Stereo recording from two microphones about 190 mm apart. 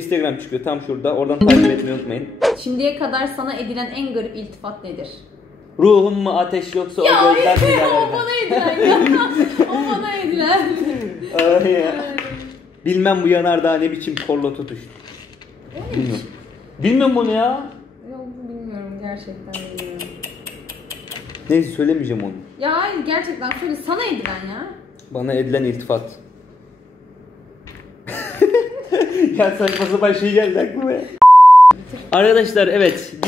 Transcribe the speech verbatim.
Instagram çıkıyor tam şurada. Oradan takip etmeyi unutmayın. Şimdiye kadar sana edilen en garip iltifat nedir? Ruhum mu ateş yoksa ya, o gözler mi? O bana edilen ya. O bana edilen. Ay ya. Bilmem bu yanardağ ne biçim korla tutuştu. Bilmiyorum. Bilmiyorum bunu ya. Yok bilmiyorum gerçekten bilmiyorum. Neyse söylemeyeceğim onu. Ya hayır gerçekten söyle sana edilen ya. Bana edilen iltifat. Ya saçma sapan şey geldi aklıma ya. Arkadaşlar evet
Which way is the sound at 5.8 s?
Centre (ahead or behind).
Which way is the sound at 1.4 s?
Centre (ahead or behind).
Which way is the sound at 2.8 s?
30° right (ahead or behind).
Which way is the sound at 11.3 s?
15° left (ahead or behind).